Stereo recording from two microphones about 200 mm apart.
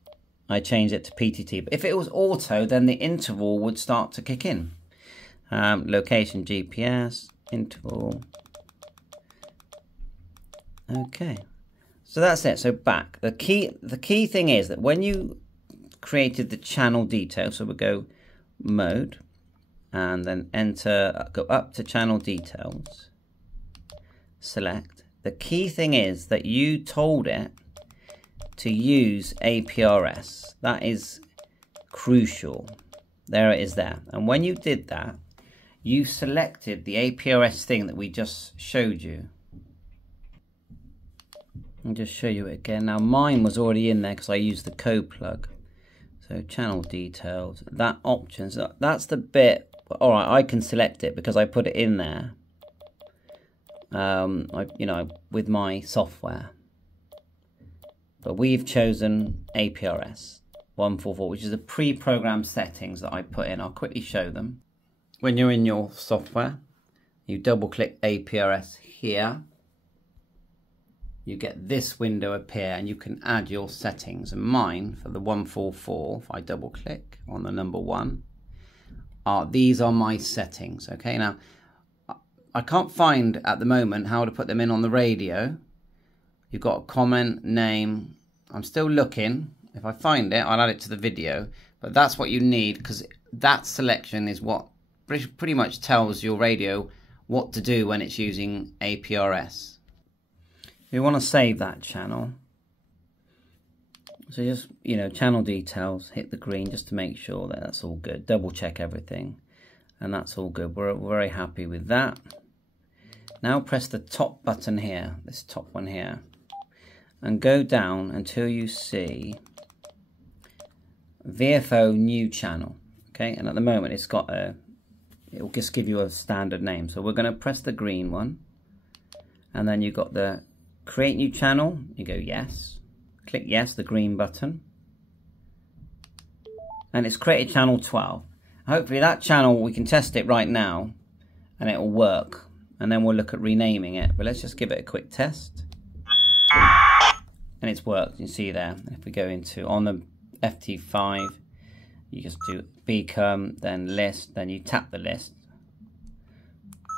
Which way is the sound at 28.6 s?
Centre (ahead or behind).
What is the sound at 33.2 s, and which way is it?
Speech, centre (ahead or behind).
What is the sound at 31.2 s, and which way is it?
Telephone dialing, 20° right (ahead or behind).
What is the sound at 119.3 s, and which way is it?
Telephone dialing, 20° right (ahead or behind).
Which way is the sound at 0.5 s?
5° left (ahead or behind).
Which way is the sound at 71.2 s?
5° left (ahead or behind).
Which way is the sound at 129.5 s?
10° left (ahead or behind).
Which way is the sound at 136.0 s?
20° right (ahead or behind).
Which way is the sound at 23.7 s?
25° right (ahead or behind).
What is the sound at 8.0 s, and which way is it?
Telephone dialing, 20° right (ahead or behind).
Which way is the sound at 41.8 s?
5° left (ahead or behind).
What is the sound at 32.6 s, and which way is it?
Telephone dialing, 20° right (ahead or behind).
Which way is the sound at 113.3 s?
5° left (ahead or behind).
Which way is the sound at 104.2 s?
5° left (ahead or behind).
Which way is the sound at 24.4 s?
Centre (ahead or behind).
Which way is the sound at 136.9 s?
10° left (ahead or behind).